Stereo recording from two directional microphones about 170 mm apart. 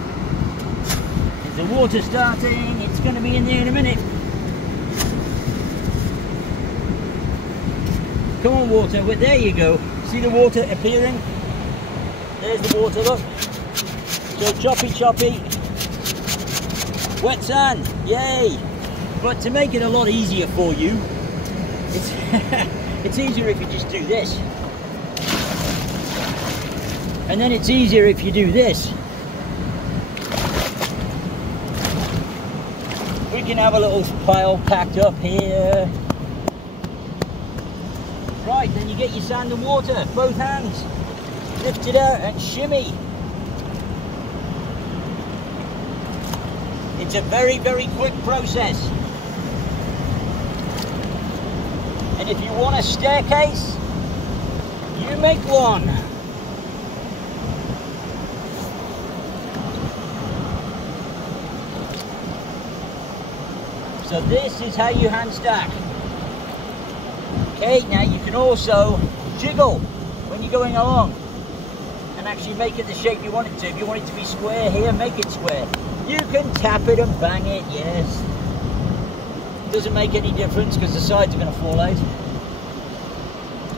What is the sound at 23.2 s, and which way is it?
Speech, 75° right (ahead or behind).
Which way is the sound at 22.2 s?
45° right (ahead or behind).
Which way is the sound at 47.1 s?
35° right (ahead or behind).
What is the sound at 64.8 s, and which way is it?
Speech, 20° right (ahead or behind).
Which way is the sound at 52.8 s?
25° right (ahead or behind).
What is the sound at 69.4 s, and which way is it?
Speech, 15° right (ahead or behind).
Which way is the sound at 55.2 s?
30° right (ahead or behind).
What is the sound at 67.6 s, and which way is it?
Speech, 25° right (ahead or behind).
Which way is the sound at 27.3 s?
60° right (ahead or behind).